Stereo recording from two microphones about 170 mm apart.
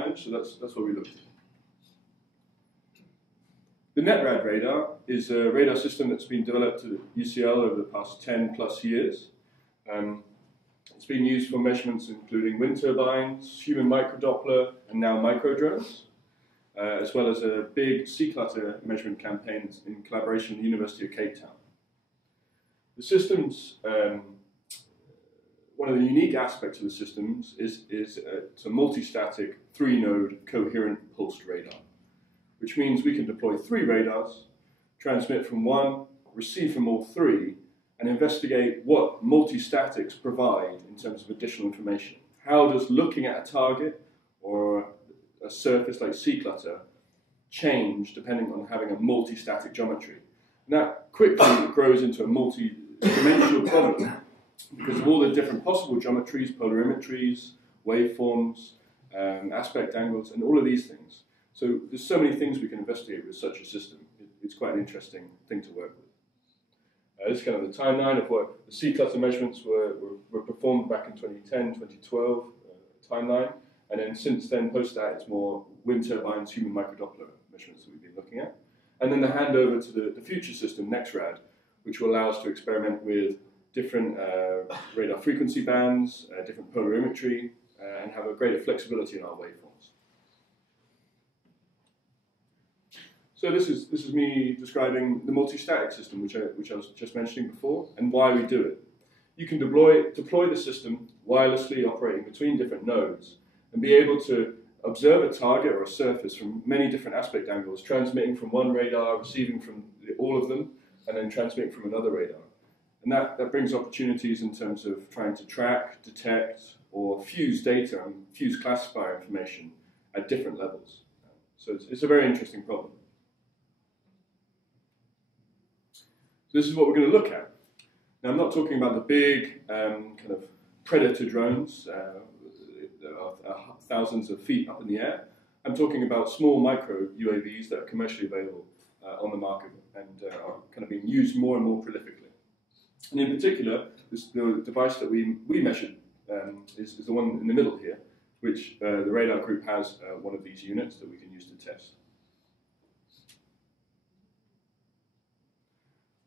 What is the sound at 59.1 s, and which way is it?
Speech, 15° left (ahead or behind).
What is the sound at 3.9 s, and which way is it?
Speech, 15° left (ahead or behind).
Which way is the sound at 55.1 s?
15° left (ahead or behind).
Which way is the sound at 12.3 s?
15° left (ahead or behind).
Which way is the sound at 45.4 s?
15° left (ahead or behind).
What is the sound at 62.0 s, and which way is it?
Speech, 15° left (ahead or behind).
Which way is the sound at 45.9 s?
15° left (ahead or behind).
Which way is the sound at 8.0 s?
15° left (ahead or behind).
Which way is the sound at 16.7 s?
10° left (ahead or behind).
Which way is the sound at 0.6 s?
15° left (ahead or behind).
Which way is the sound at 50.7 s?
10° left (ahead or behind).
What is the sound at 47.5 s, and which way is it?
Speech, 15° left (ahead or behind).